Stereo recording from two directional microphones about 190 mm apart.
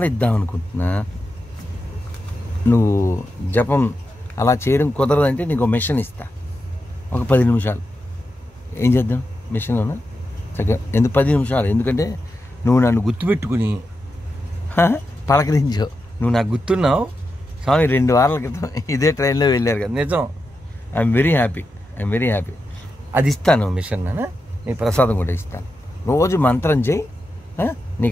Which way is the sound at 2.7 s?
15° left (ahead or behind).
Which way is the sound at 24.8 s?
5° left (ahead or behind).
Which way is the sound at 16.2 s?
Centre (ahead or behind).